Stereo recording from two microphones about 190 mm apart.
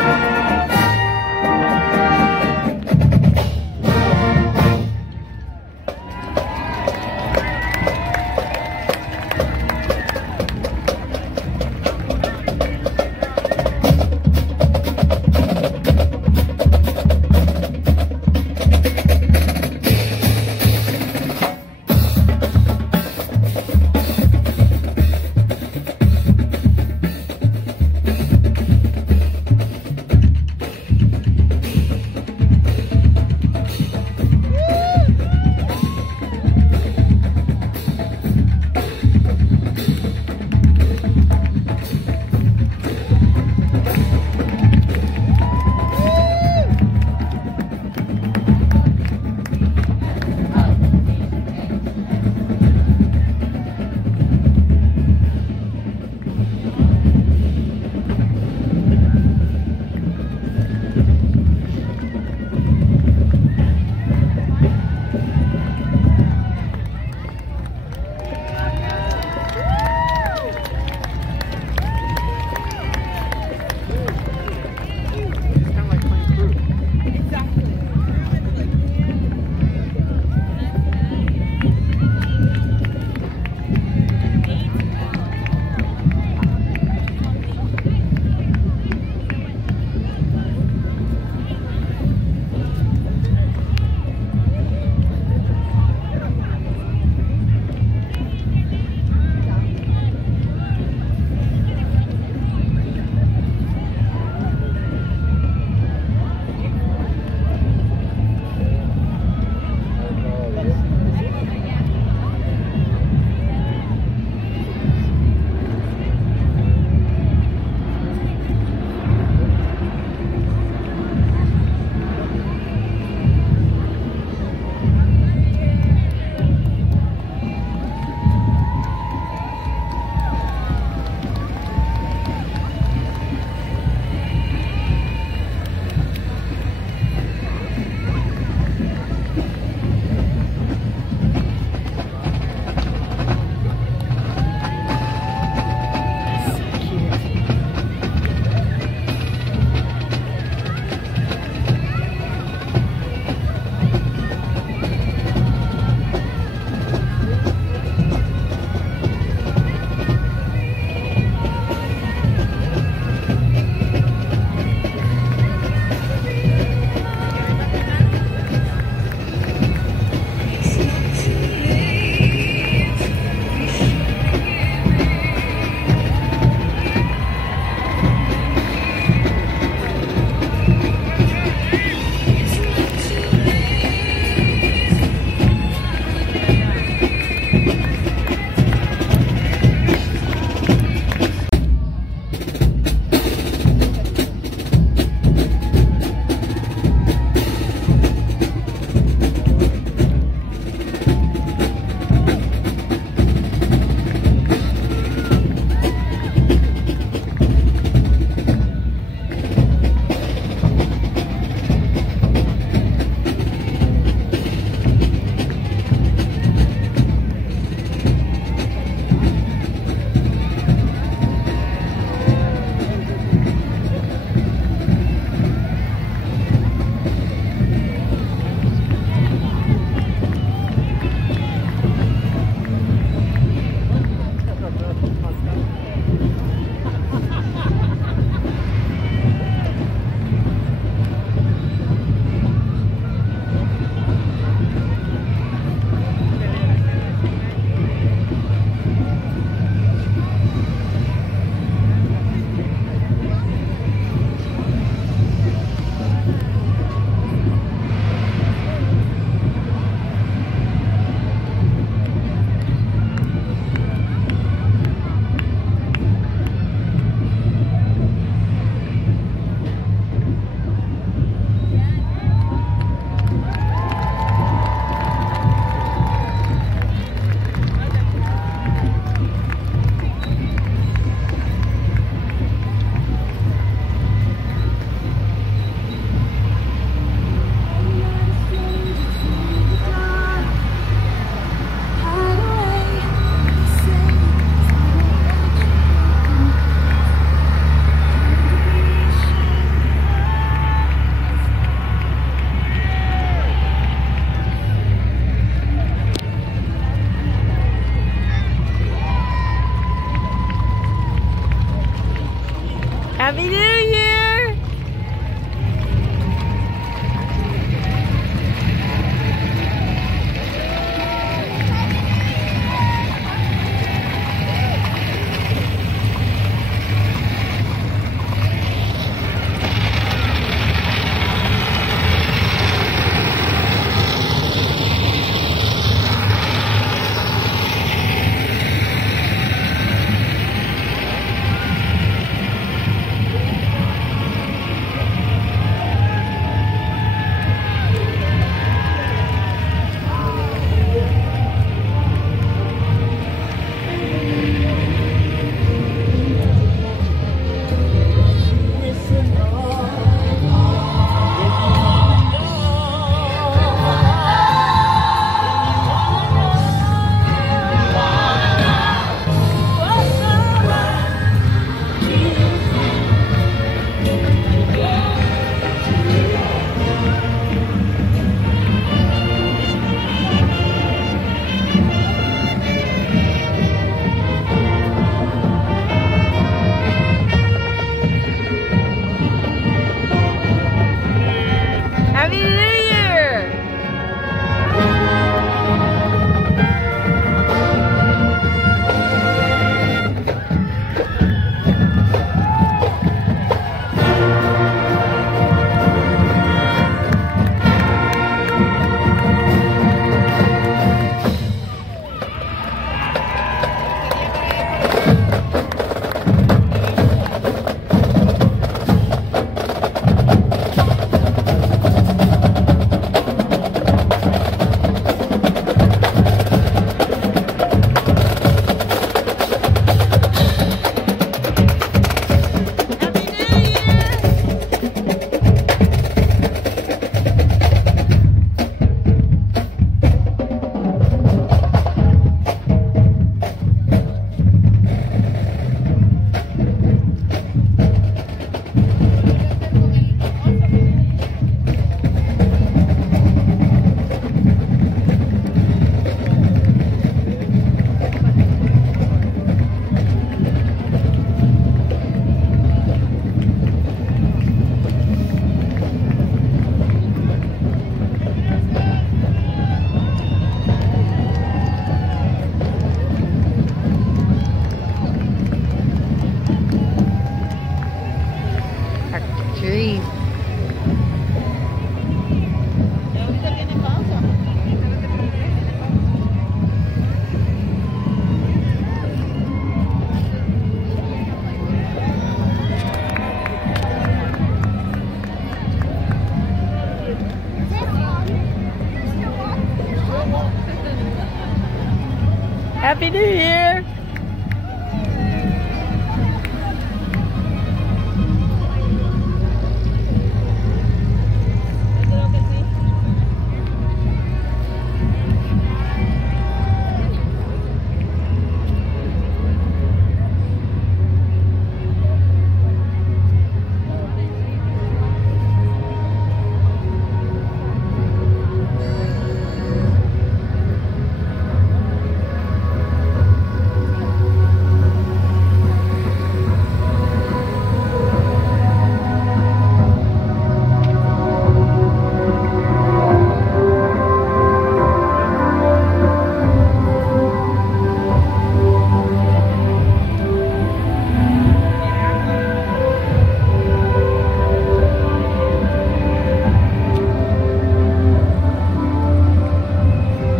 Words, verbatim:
Happy New Year! Happy New Year!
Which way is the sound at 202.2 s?
65° left (ahead or behind).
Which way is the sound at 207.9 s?
65° left (ahead or behind).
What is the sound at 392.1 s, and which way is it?
Music, 10° left (ahead or behind).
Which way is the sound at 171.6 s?
40° left (ahead or behind).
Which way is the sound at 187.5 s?
50° right (ahead or behind).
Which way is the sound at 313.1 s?
10° left (ahead or behind).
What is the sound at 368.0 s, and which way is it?
Music, centre (ahead or behind).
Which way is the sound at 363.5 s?
10° right (ahead or behind).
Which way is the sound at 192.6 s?
65° left (ahead or behind).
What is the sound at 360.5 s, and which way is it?
Music, 10° right (ahead or behind).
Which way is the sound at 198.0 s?
60° left (ahead or behind).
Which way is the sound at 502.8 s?
10° left (ahead or behind).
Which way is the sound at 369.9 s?
20° left (ahead or behind).